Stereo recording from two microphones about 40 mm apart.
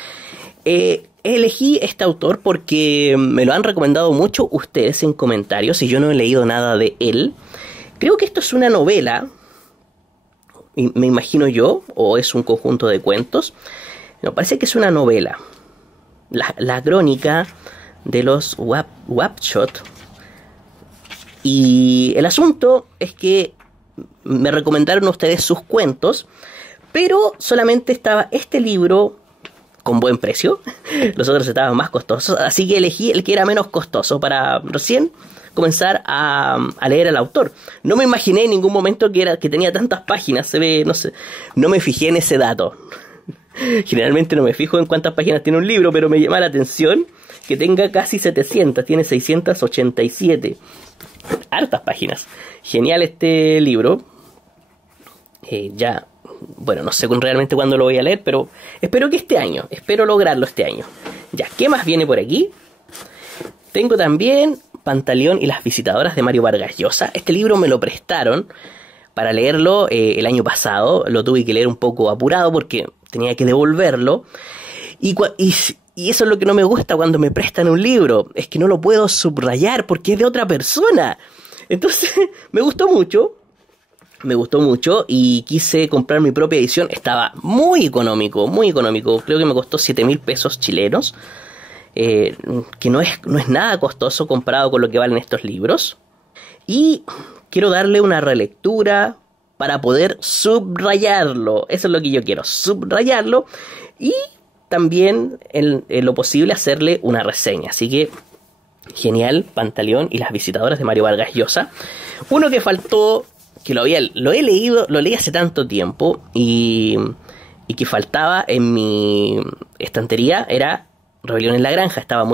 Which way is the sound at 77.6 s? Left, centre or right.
Right.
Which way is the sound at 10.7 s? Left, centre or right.
Right.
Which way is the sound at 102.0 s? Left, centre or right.
Right.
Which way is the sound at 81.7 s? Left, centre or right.
Right.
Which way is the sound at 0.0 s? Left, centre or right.
Right.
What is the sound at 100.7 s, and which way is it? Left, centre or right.
Speech, right.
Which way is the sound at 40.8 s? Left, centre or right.
Right.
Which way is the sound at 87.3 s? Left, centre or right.
Right.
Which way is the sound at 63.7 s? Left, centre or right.
Right.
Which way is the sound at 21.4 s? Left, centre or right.
Right.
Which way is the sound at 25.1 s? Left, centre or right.
Right.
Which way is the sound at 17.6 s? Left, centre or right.
Right.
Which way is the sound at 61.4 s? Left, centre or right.
Right.